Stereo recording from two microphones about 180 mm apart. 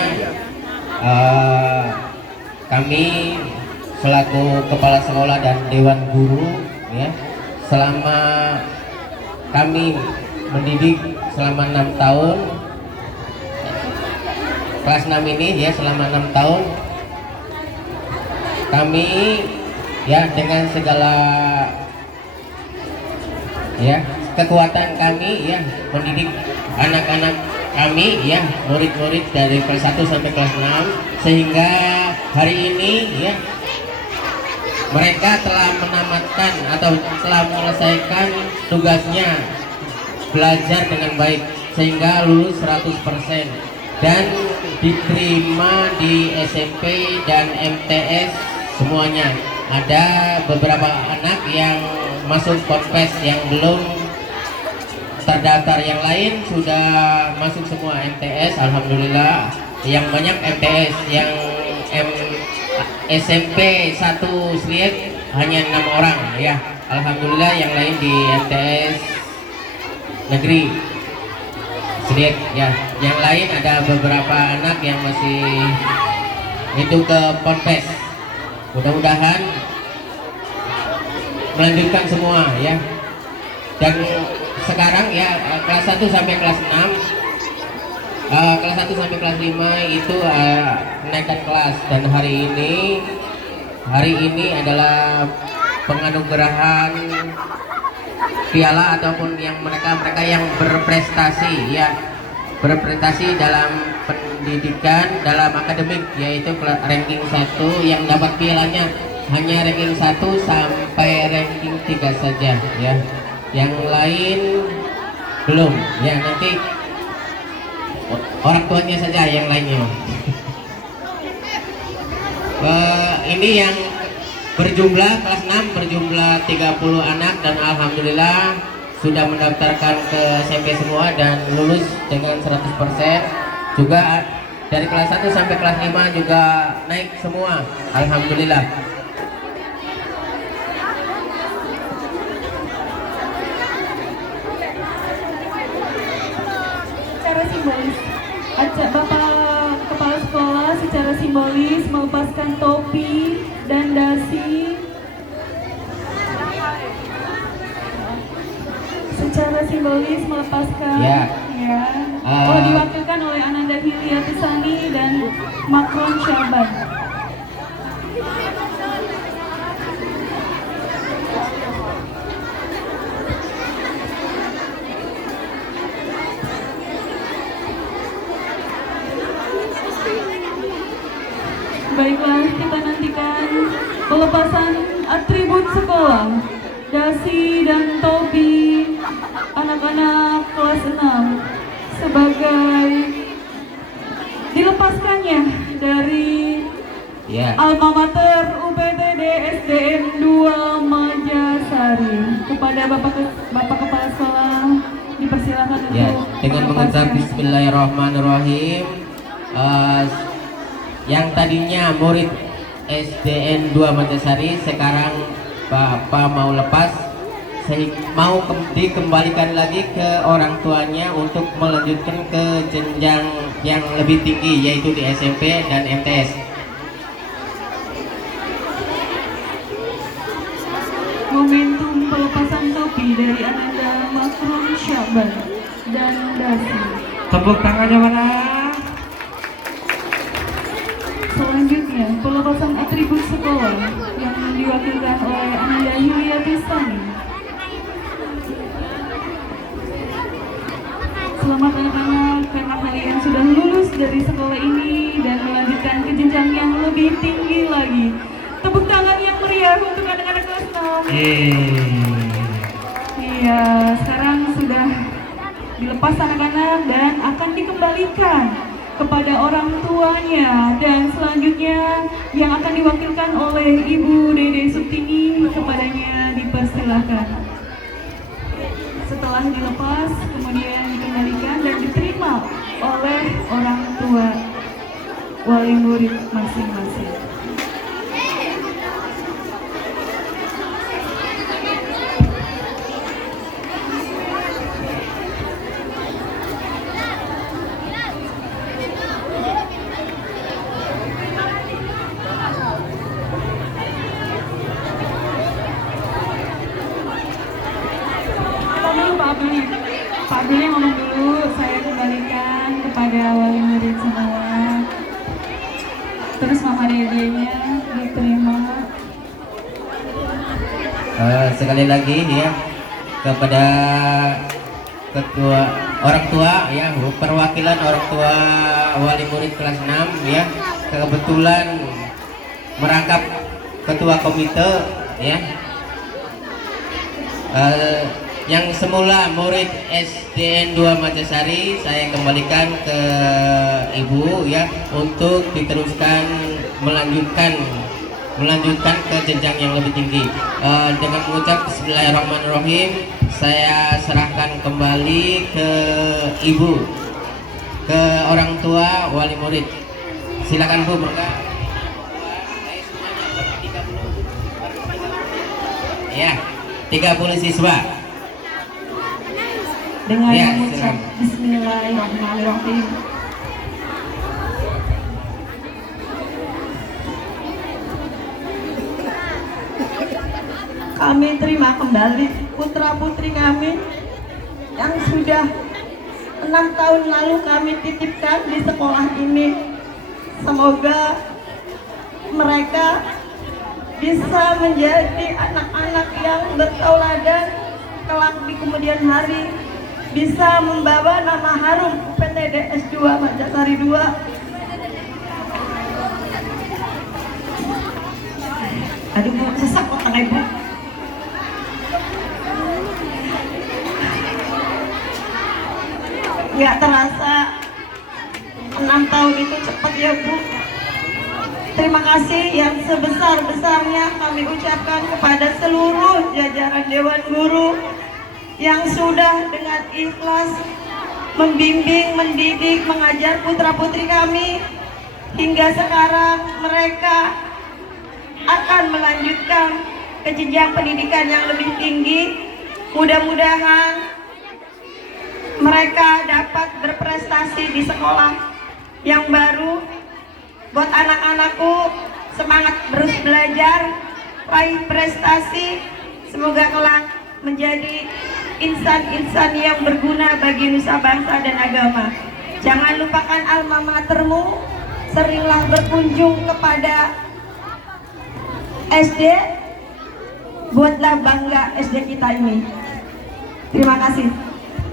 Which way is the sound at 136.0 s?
35° right (ahead or behind).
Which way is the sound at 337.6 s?
40° right (ahead or behind).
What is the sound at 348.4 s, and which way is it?
Speech, 35° right (ahead or behind).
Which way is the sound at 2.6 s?
45° right (ahead or behind).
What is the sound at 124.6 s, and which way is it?
A man's voice, 45° right (ahead or behind).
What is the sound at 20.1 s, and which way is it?
A man's voice, 35° right (ahead or behind).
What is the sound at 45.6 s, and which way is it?
A man's voice, 30° right (ahead or behind).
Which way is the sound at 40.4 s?
30° right (ahead or behind).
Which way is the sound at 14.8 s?
35° right (ahead or behind).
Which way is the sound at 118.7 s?
35° right (ahead or behind).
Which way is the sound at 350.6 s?
35° right (ahead or behind).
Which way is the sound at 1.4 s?
40° right (ahead or behind).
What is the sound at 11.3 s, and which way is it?
A man's voice, 35° right (ahead or behind).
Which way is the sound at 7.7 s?
35° right (ahead or behind).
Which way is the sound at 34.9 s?
35° right (ahead or behind).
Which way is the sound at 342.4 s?
35° right (ahead or behind).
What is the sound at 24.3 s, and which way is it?
Speech, 35° right (ahead or behind).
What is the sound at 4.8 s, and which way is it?
A man's voice, 35° right (ahead or behind).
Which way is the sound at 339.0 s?
35° right (ahead or behind).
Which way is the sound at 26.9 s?
45° right (ahead or behind).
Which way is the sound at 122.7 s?
40° right (ahead or behind).